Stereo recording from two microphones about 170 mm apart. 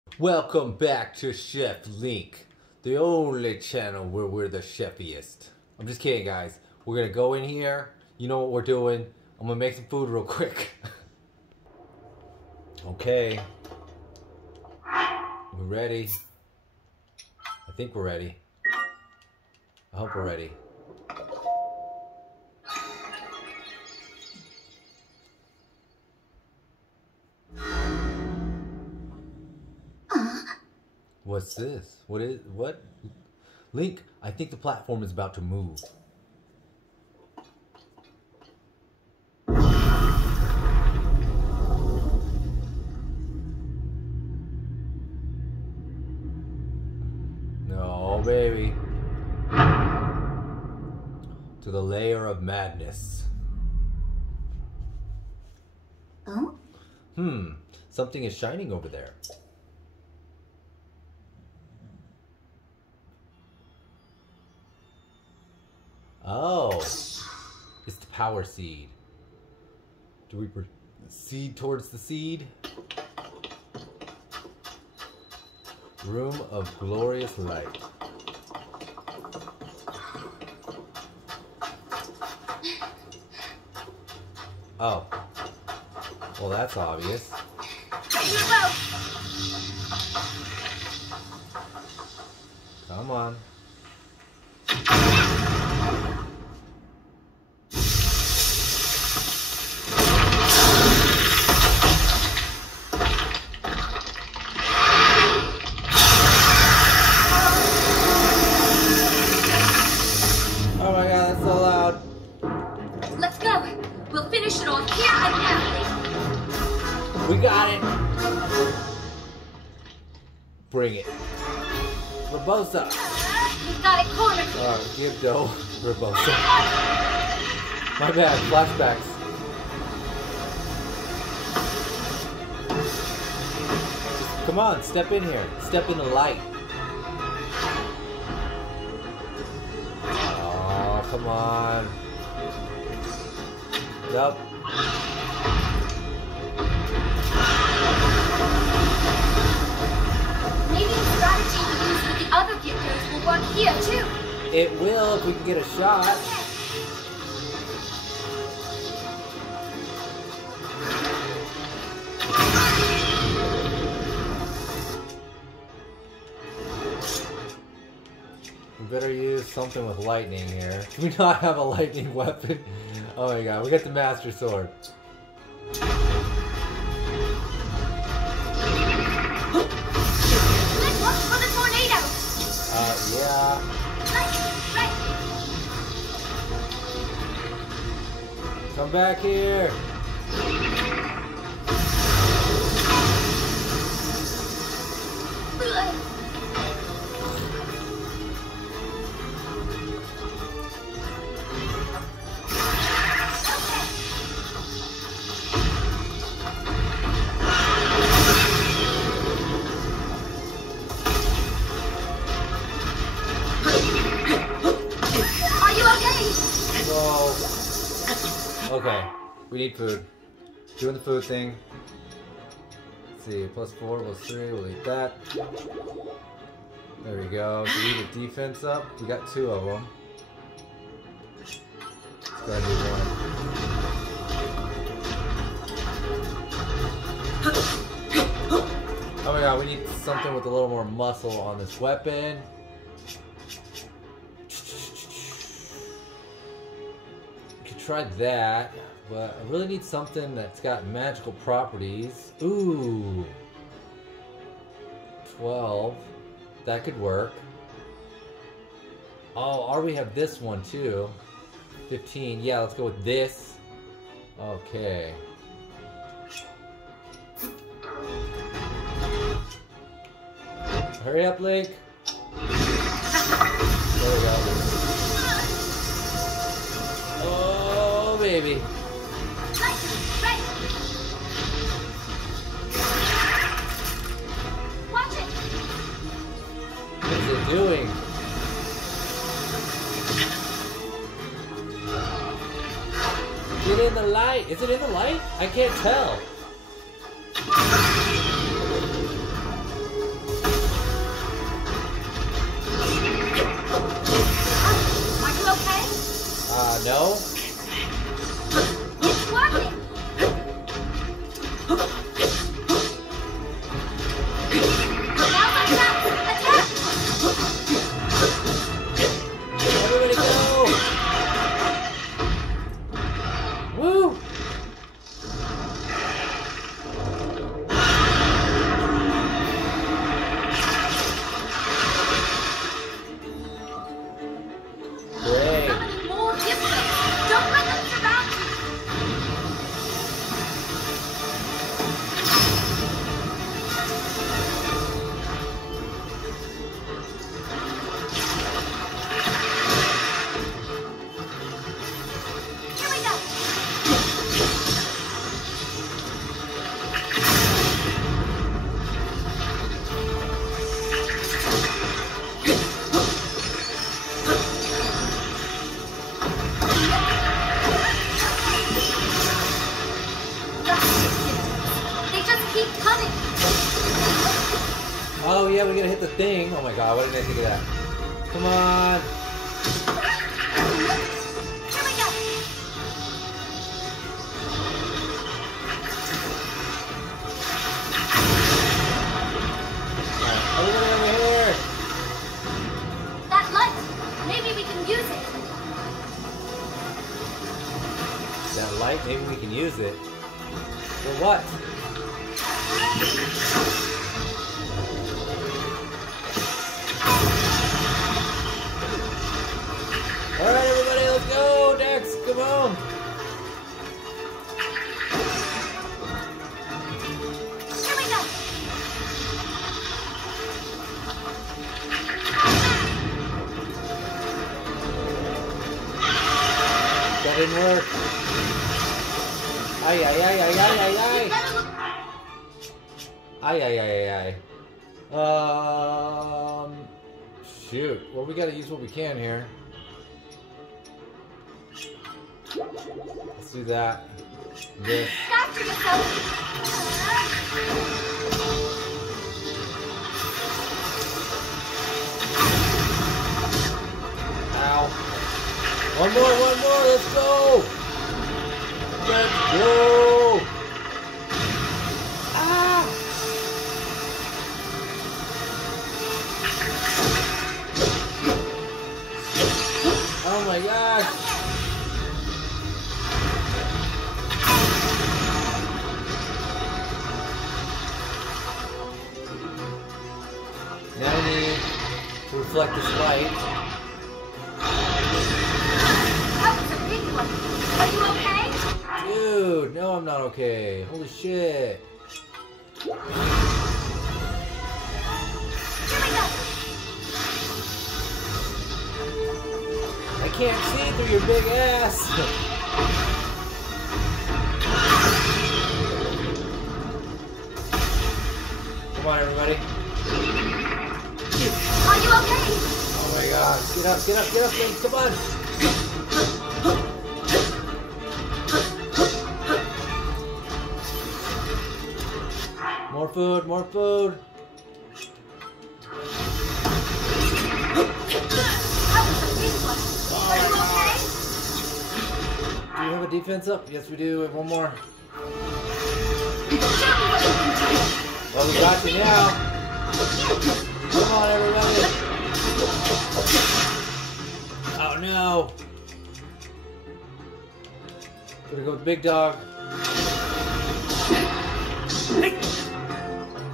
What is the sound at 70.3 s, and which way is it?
Speech, 35° left (ahead or behind).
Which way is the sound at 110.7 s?
35° left (ahead or behind).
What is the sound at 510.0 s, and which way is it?
Neigh, centre (ahead or behind).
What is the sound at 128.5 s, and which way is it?
Speech, 30° left (ahead or behind).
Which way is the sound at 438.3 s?
35° left (ahead or behind).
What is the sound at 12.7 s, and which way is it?
Speech, 35° left (ahead or behind).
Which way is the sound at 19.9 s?
30° left (ahead or behind).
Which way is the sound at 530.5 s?
Centre (ahead or behind).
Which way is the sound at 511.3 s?
Centre (ahead or behind).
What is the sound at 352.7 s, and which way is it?
Music, centre (ahead or behind).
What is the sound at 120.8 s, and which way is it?
Speech, 30° left (ahead or behind).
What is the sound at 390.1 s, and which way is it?
Vehicle, centre (ahead or behind).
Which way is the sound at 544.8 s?
35° left (ahead or behind).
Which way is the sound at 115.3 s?
Centre (ahead or behind).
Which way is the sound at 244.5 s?
35° left (ahead or behind).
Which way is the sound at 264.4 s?
35° left (ahead or behind).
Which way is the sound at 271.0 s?
35° left (ahead or behind).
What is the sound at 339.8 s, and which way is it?
Music, centre (ahead or behind).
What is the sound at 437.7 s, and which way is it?
Speech, 35° left (ahead or behind).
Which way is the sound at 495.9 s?
Centre (ahead or behind).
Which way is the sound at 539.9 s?
Centre (ahead or behind).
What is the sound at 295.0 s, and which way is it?
Speech, 35° left (ahead or behind).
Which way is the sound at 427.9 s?
Centre (ahead or behind).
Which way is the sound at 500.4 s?
35° left (ahead or behind).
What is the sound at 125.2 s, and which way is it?
Speech, 30° left (ahead or behind).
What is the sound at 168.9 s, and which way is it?
Speech, 35° left (ahead or behind).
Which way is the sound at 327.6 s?
Centre (ahead or behind).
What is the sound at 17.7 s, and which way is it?
Speech, 30° left (ahead or behind).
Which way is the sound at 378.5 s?
40° left (ahead or behind).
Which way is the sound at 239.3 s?
25° left (ahead or behind).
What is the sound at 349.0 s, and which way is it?
Music, centre (ahead or behind).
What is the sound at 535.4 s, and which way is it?
Music, centre (ahead or behind).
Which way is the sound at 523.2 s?
35° left (ahead or behind).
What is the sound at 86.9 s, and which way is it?
Vehicle, centre (ahead or behind).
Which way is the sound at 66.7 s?
Centre (ahead or behind).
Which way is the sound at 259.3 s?
35° left (ahead or behind).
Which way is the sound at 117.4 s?
30° left (ahead or behind).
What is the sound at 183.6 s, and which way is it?
Music, centre (ahead or behind).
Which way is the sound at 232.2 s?
Centre (ahead or behind).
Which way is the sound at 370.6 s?
Centre (ahead or behind).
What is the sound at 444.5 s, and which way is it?
Music, centre (ahead or behind).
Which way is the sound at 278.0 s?
35° left (ahead or behind).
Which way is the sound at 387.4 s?
Centre (ahead or behind).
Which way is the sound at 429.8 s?
35° left (ahead or behind).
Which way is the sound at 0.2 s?
25° left (ahead or behind).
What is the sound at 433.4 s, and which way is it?
Speech, 35° left (ahead or behind).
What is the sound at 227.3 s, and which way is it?
Speech, 25° left (ahead or behind).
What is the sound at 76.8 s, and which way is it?
Speech, 35° left (ahead or behind).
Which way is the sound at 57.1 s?
30° left (ahead or behind).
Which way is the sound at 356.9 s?
Centre (ahead or behind).